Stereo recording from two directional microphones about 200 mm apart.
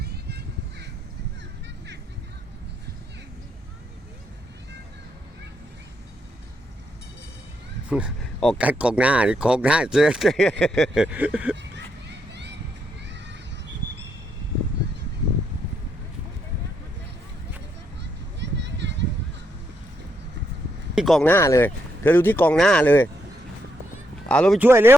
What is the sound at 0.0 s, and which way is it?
Crow, 55° right (ahead or behind).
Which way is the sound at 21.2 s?
10° left (ahead or behind).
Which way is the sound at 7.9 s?
5° right (ahead or behind).